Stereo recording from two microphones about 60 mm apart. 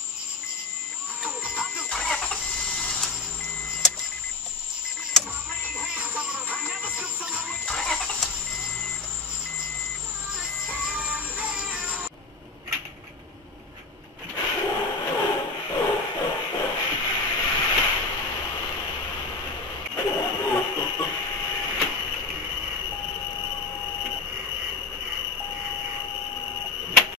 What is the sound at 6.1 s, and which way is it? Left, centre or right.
Music, centre.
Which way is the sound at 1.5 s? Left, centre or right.
Centre.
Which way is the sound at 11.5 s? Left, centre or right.
Centre.